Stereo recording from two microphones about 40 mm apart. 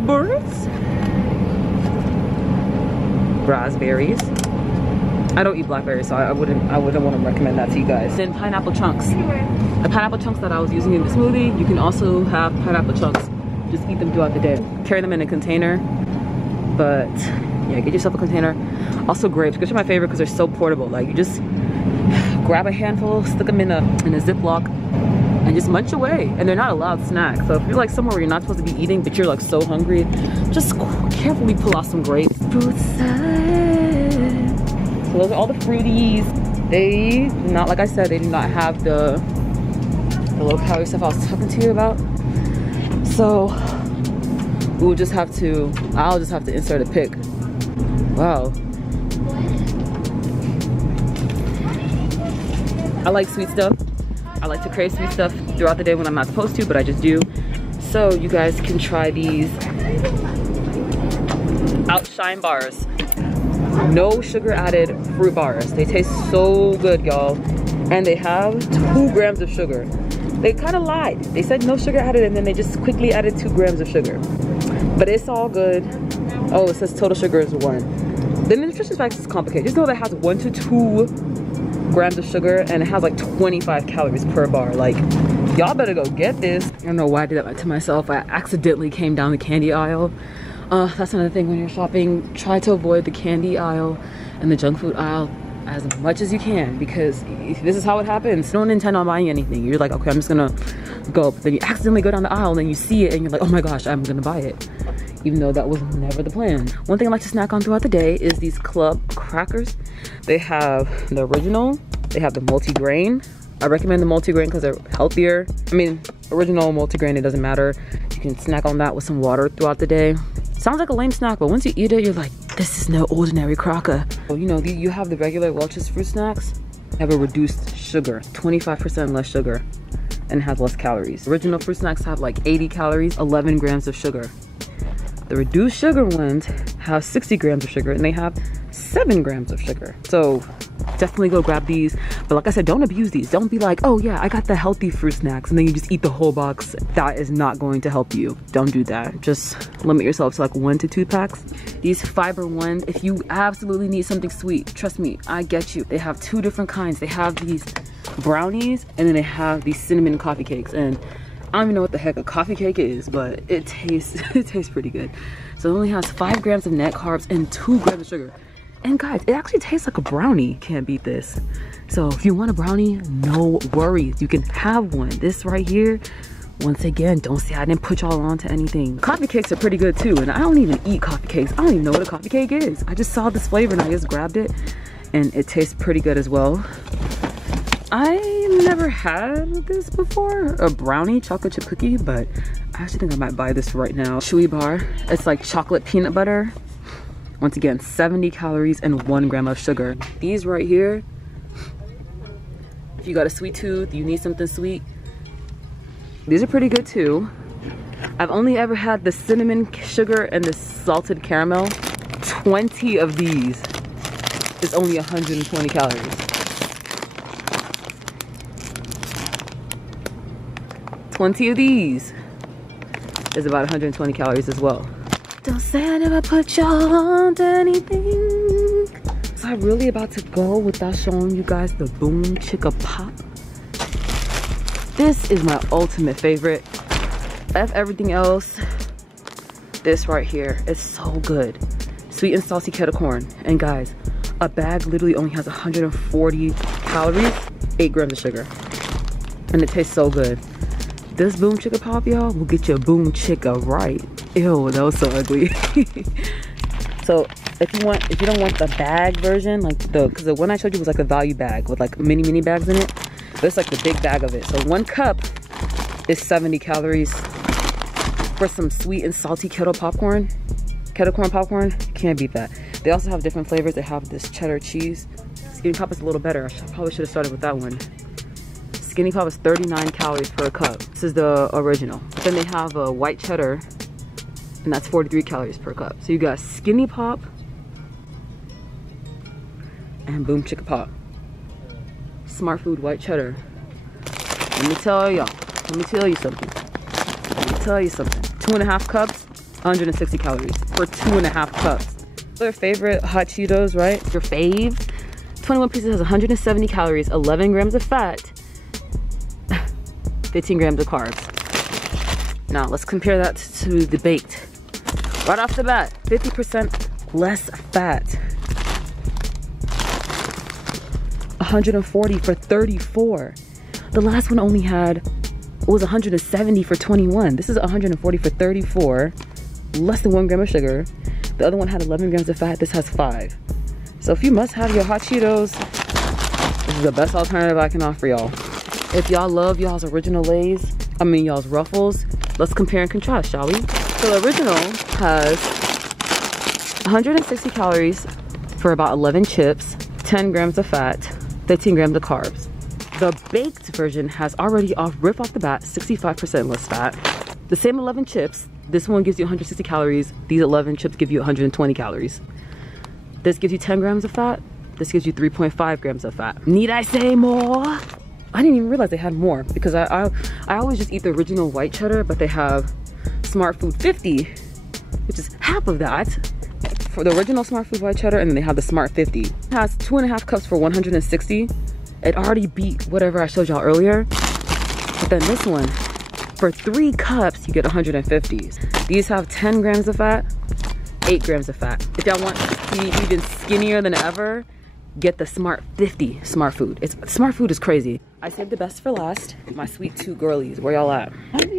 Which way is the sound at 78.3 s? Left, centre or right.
Centre.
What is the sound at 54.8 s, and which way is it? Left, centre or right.
Speech, centre.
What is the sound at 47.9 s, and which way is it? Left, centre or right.
Music, centre.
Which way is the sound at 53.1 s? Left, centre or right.
Centre.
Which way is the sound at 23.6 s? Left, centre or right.
Centre.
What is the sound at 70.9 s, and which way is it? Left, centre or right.
Speech, centre.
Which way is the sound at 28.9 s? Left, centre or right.
Right.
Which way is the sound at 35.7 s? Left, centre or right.
Left.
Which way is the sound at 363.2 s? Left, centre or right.
Centre.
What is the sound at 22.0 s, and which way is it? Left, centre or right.
Vehicle, centre.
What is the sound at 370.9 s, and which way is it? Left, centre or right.
Speech, centre.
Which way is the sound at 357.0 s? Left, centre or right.
Centre.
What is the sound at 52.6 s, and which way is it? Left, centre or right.
Music, centre.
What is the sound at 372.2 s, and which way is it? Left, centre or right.
Speech, centre.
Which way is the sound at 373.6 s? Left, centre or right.
Centre.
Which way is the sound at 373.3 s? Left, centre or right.
Centre.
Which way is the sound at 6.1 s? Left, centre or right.
Centre.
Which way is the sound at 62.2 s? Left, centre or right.
Centre.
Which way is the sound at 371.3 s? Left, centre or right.
Centre.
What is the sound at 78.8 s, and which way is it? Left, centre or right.
Speech, centre.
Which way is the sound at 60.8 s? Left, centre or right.
Right.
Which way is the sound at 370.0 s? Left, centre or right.
Centre.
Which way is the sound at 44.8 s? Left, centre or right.
Centre.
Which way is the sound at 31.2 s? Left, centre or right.
Centre.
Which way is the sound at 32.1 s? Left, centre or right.
Centre.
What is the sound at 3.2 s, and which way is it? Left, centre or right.
Speech, centre.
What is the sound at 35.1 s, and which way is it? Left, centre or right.
Speech, centre.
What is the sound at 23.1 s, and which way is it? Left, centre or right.
Speech, centre.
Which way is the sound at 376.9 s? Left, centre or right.
Centre.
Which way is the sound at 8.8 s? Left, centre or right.
Centre.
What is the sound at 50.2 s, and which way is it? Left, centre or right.
Music, centre.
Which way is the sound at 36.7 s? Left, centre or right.
Centre.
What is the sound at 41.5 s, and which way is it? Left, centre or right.
Speech, centre.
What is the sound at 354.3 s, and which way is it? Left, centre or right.
Speech, centre.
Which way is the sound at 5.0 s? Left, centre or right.
Centre.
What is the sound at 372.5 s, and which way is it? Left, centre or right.
Music, centre.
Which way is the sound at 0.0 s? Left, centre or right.
Centre.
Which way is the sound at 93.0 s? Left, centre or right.
Centre.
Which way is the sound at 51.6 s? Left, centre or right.
Centre.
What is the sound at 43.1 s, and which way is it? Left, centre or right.
Speech, centre.